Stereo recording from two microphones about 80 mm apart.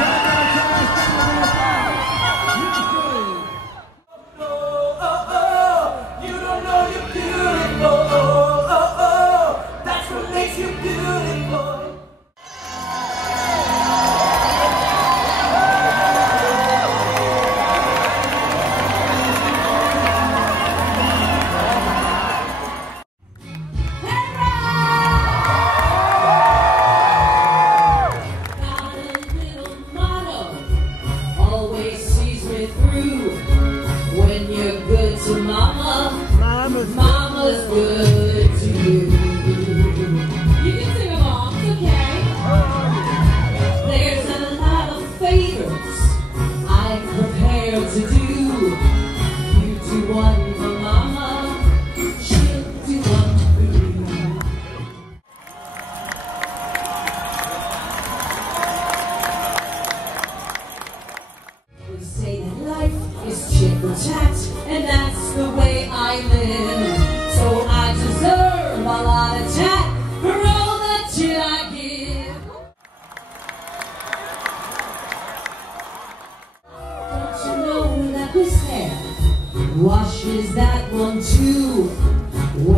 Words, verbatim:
Mama's good to you. You can sing along, it's okay. There's a lot of favors I'm prepared to do. You do one for Mama, she'll do one for you. We say that life is chit for chat, and that's the way I live. So I deserve a lot of chat for all the shit I give. Don't you know that this hair washes that one too?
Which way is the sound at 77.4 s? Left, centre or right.
Centre.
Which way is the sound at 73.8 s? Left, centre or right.
Centre.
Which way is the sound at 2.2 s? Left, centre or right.
Right.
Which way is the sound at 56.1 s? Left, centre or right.
Centre.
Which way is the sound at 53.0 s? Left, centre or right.
Centre.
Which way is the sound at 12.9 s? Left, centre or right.
Centre.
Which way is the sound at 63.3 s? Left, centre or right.
Centre.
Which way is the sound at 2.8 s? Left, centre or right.
Right.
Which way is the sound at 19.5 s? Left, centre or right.
Right.